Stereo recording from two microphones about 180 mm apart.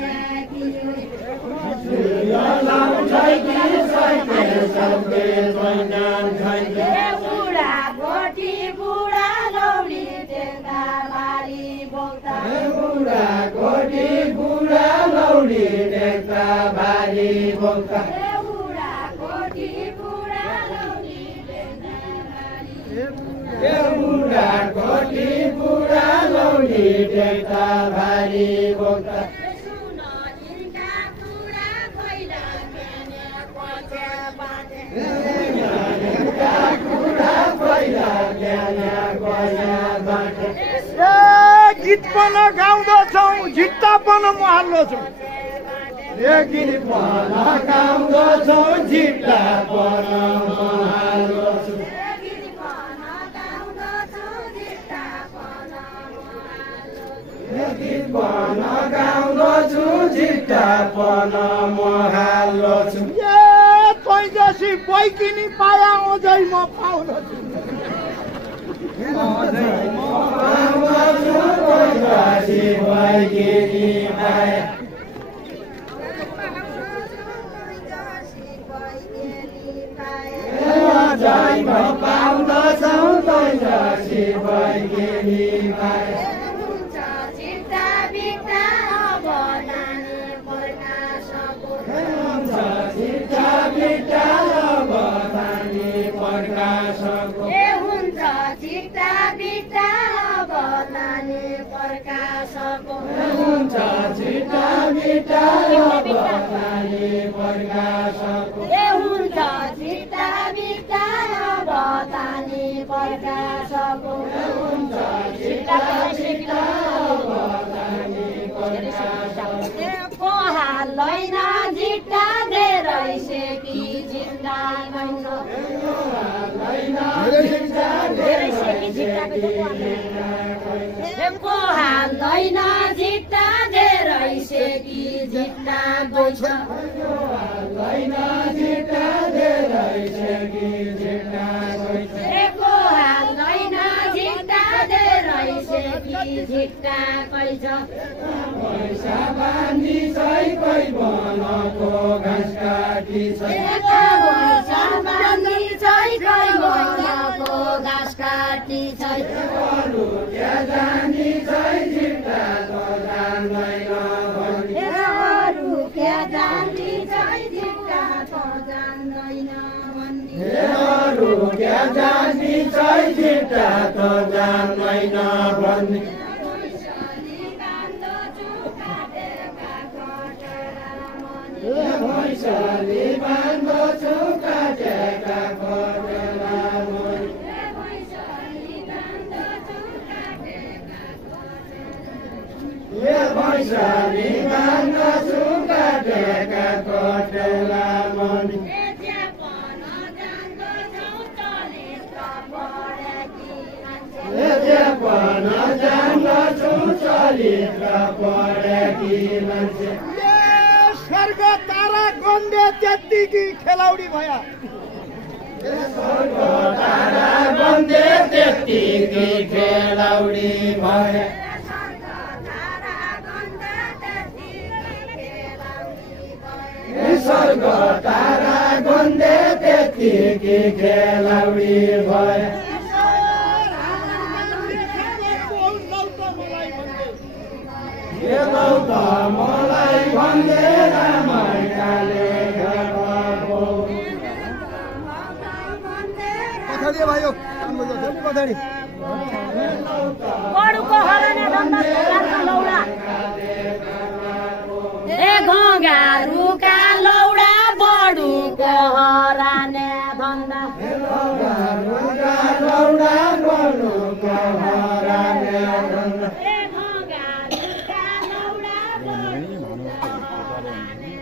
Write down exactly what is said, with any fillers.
गीत पण गाउँदछौँ जित्ता पनि म हाल्दछु ए गीत पण गाउँदछौँ जित्ता पनि म हाल्दछु गीत पण गाउँदछु जित्ता पनि म हाल्दछु ए तै जसी बैकिनी पाया अझै म पाउँदछु स्वर्ग तारा गन्धे त्यतिकी खेलाउडी भया स्वर्ग तारा गन्धे त्यतिकी खेलाउडी भया स्वर्ग तारा गन्धे त्यतिकी खेलाउडी भया मलाई भन्दै रामायणले पछाडि भयो पछाडि बडुको हराने दण्ड लौडा ए घोगारुका लौडा बडुको हराने दण्ड घोगारुका लौडा बडुको हराने दण्ड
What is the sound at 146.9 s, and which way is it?
Child singing, 65° left (ahead or behind).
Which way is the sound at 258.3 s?
35° left (ahead or behind).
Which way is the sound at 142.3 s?
50° left (ahead or behind).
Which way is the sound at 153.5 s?
45° left (ahead or behind).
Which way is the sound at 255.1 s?
50° left (ahead or behind).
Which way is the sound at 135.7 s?
65° left (ahead or behind).